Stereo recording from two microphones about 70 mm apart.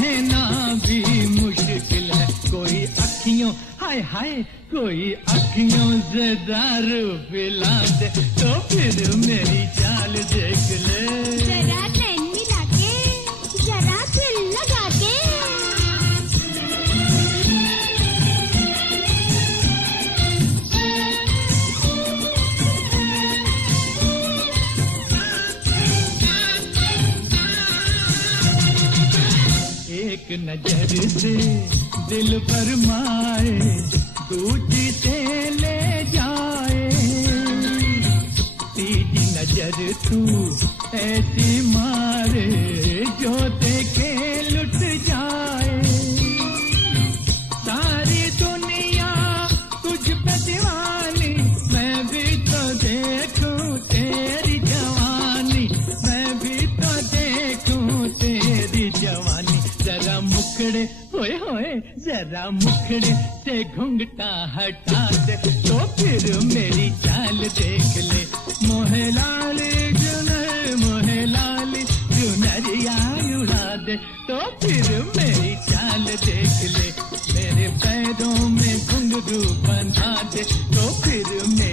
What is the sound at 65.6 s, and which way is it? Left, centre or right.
Music, centre.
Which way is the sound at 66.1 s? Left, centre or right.
Left.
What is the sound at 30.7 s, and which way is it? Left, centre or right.
Music, left.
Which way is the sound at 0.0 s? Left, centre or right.
Left.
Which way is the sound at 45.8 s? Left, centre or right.
Left.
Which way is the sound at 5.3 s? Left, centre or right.
Left.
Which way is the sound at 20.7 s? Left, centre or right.
Centre.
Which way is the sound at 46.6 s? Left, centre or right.
Left.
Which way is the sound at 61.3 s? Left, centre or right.
Centre.